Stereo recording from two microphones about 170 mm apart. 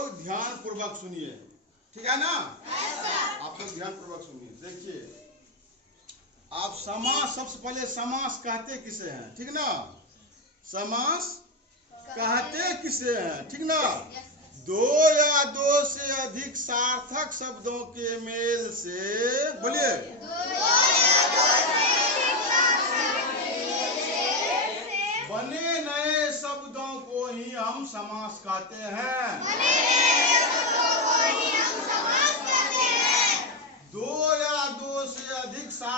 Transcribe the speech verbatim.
ध्यान पूर्वक सुनिए, ठीक है ना? आप लोग ध्यान पूर्वक सुनिए। देखिए, आप समास, सबसे पहले समास कहते किसे हैं, ठीक ना? समास कहते किसे हैं, ठीक ना? दो या दो से अधिक सार्थक शब्दों के मेल से, बोलिए, बने नए शब्दों को ही हम समास कहते हैं। दो या दो से अधिक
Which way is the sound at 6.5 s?
35° right (ahead or behind).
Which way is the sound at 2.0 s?
40° right (ahead or behind).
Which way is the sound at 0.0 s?
55° right (ahead or behind).